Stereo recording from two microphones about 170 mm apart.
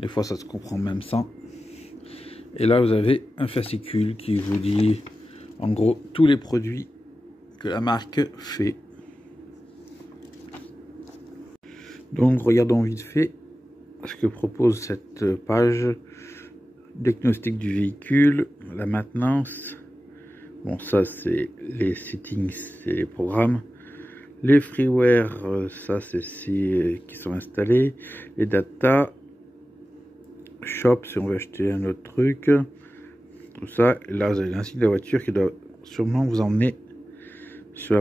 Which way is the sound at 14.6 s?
15° left (ahead or behind).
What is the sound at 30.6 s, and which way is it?
Speech, 15° left (ahead or behind).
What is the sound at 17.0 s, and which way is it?
Speech, 15° left (ahead or behind).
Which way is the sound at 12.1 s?
5° left (ahead or behind).